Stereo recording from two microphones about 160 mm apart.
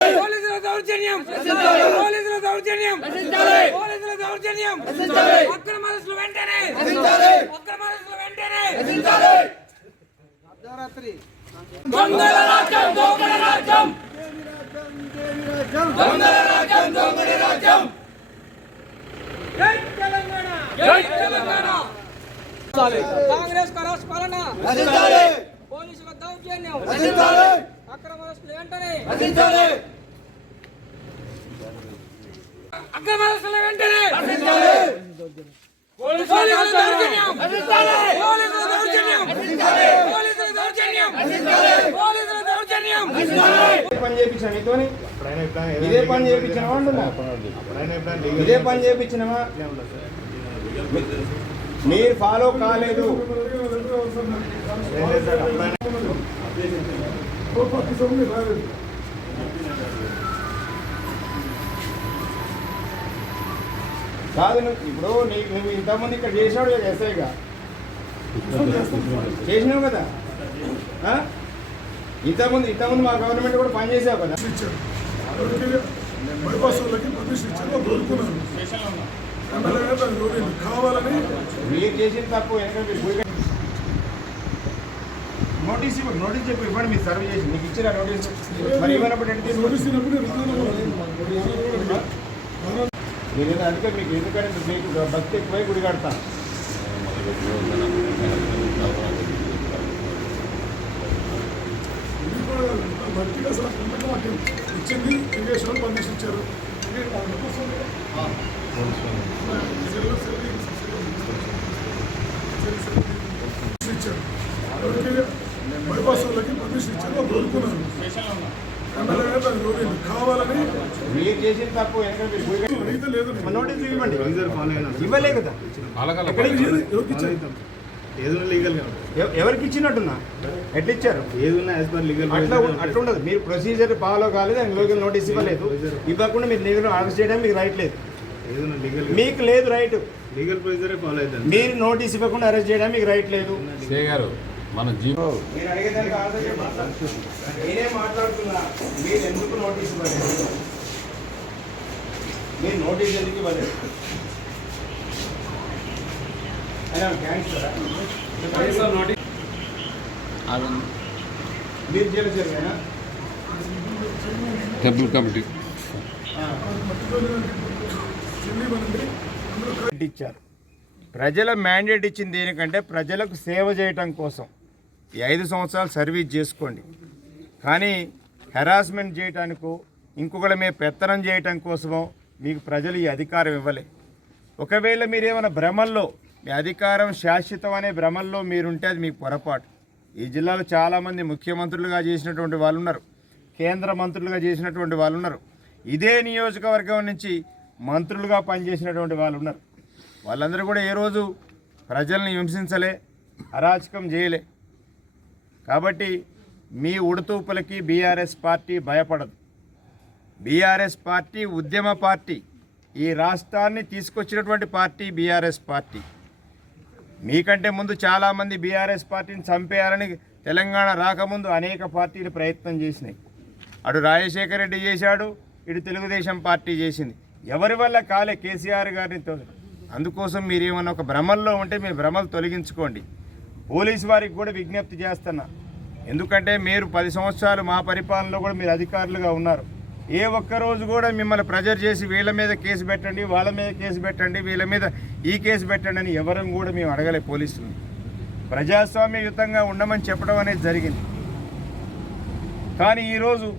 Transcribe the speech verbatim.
పోలీసుల దౌర్జన్యం పోలీసుల దౌర్జన్యం పోలీసుల దౌర్జన్యం అక్రమ అరెస్టులు వెంటనే అక్రమ అరెస్టులు వెంటనే అర్ధరాత్రి దొంగల రాజ్యం దొంగల రాజ్యం దొంగల రాజ్యం దొంగల రాజ్యం జై తెలంగాణ జై తెలంగాణ కాంగ్రెస్ కరాస్ పాలన రచించాలి పోలీసుల దౌర్జన్యం రచించాలి అక్రమ అరెస్టులు వెంటనే రచించాలి అక్రమ అరెస్టులు వెంటనే రచించాలి పోలీసుల దౌర్జన్యం రచించాలి పోలీసుల దౌర్జన్యం రచించాలి పోలీసుల దౌర్జన్యం రచించాలి పోలీసుల దౌర్జన్యం రచించాలి పని చేయించాను నీతోని ఇదే పని చేయించావా అంటున్నా ఇదే పని చేయించినావా మీరు ఫాలో కాలేదు కాదు ఇప్పుడు నీకు నువ్వు ఇంతమంది ఇక్కడ చేసాడు ఎస్ఐగా చేసినావు కదా ఇంతకుముందు ఇంతకుముందు మా గవర్నమెంట్ కూడా పనిచేసావు కదా మీరు చేసిన తప్పు నోటీస్ ఇవ్వండి నోటీస్ చెప్పి ఇవ్వండి మీరు సర్వ్ చేసి మీకు ఇచ్చిన నోటీస్ మరి ఇవ్వనప్పుడు అంటే మీరు అందుకే మీకు ఎందుకంటే మీకు భక్తి ఎక్కువై గుడి కడతాను మంచిగా సార్ ఇచ్చింది ఇంగ్లీష్లో పంపించారు ఇచ్చారు బైపాస్ వాళ్ళకి పర్మిషన్ ఇచ్చారు దొరుకుతున్నారు కావాలని మీరు చేసిన తప్పు నోటీస్ ఇవ్వండి ఇవ్వలే కదా ఏదైనా లీగల్ ఎవరికి ఇచ్చినట్టున్నా ఎట్లా ఇచ్చారు ఏదైనా యాజ్ పర్ లీగల్ అట్లా అట్లా ఉండదు మీరు ప్రొసీజర్ ఫాలో కాలేదు అని లీగల్ నోటీస్ ఇవ్వలేదు ఇవ్వకుండా మీరు లీగల్ అరెస్ట్ చేయడానికి మీకు రైట్ లేదు ఏదైనా లీగల్ మీకు లేదు రైట్ లీగల్ ప్రొసీజరే ఫాలో అవుతుంది మీరు నోటీస్ ఇవ్వకుండా అరెస్ట్ చేయడానికి మీకు రైట్ లేదు గారు మన జీవో మీరు అడిగేదానికి ఆన్సర్ నేనే మాట్లాడుతున్నా మీరు ఎందుకు నోటీస్ ఇవ్వలేదు మీరు నోటీస్ ఎందుకు ఇవ్వలేదు మీరు చేయాలి టెంపుల్ కమిటీ ఇచ్చారు ప్రజల మ్యాండేట్ ఇచ్చింది దేనికంటే ప్రజలకు సేవ చేయటం కోసం ఈ ఐదు సంవత్సరాలు సర్వీస్ చేసుకోండి కానీ హెరాస్మెంట్ చేయటానికో ఇంకొకళ్ళ మీద పెత్తనం చేయటం కోసమో మీకు ప్రజలు ఈ అధికారం ఇవ్వలే ఒకవేళ మీరేమైనా భ్రమల్లో మీ అధికారం శాశ్వతం అనే భ్రమల్లో మీరుంటే అది మీకు పొరపాటు ఈ జిల్లాలో చాలామంది ముఖ్యమంత్రులుగా చేసినటువంటి వాళ్ళు ఉన్నారు కేంద్ర మంత్రులుగా చేసినటువంటి వాళ్ళు ఉన్నారు ఇదే నియోజకవర్గం నుంచి మంత్రులుగా పనిచేసినటువంటి వాళ్ళు ఉన్నారు వాళ్ళందరూ కూడా ఏ రోజు ప్రజల్ని హింసించలే అరాచకం చేయలే కాబట్టి మీ ఉడుతూపులకి బీఆర్ఎస్ పార్టీ భయపడదు బీఆర్ఎస్ పార్టీ ఉద్యమ పార్టీ ఈ రాష్ట్రాన్ని తీసుకొచ్చినటువంటి పార్టీ బీఆర్ఎస్ పార్టీ మీకంటే ముందు చాలామంది బీఆర్ఎస్ పార్టీని చంపేయాలని తెలంగాణ రాకముందు అనేక పార్టీలు ప్రయత్నం చేసినాయి అటు రాజశేఖర రెడ్డి చేశాడు ఇటు తెలుగుదేశం పార్టీ చేసింది ఎవరి వల్ల కాలే కేసీఆర్ గారిని అందుకోసం మీరు ఏమన్నా ఒక భ్రమల్లో ఉంటే మీ భ్రమలు తొలగించుకోండి పోలీసు వారికి కూడా విజ్ఞప్తి చేస్తున్నా ఎందుకంటే మీరు పది సంవత్సరాలు మా పరిపాలనలో కూడా మీరు అధికారులుగా ఉన్నారు ఏ ఒక్కరోజు కూడా మిమ్మల్ని ప్రెజర్ చేసి వీళ్ళ మీద కేసు పెట్టండి వాళ్ళ మీద కేసు పెట్టండి వీళ్ళ మీద ఈ కేసు పెట్టండి అని ఎవరం కూడా మేము అడగలే పోలీసులు ప్రజాస్వామ్యయుతంగా ఉండమని చెప్పడం అనేది జరిగింది కానీ ఈరోజు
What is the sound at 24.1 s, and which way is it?
Speech, 20° right (ahead or behind).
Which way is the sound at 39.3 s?
45° left (ahead or behind).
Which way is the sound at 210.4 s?
10° left (ahead or behind).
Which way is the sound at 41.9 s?
15° left (ahead or behind).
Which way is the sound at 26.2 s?
20° right (ahead or behind).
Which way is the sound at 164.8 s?
75° left (ahead or behind).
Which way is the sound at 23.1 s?
20° right (ahead or behind).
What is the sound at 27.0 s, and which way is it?
Speech, 25° left (ahead or behind).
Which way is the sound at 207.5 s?
10° left (ahead or behind).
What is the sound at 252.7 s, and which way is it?
Speech, 10° left (ahead or behind).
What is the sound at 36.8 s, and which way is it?
Speech, centre (ahead or behind).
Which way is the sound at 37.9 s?
20° left (ahead or behind).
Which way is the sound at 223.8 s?
5° left (ahead or behind).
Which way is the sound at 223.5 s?
20° left (ahead or behind).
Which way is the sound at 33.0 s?
10° left (ahead or behind).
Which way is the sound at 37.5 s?
15° left (ahead or behind).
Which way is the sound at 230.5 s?
5° left (ahead or behind).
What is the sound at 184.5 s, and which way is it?
A man's voice, 10° left (ahead or behind).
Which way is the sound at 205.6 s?
10° left (ahead or behind).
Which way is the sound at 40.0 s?
25° left (ahead or behind).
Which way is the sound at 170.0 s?
10° left (ahead or behind).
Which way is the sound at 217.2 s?
10° left (ahead or behind).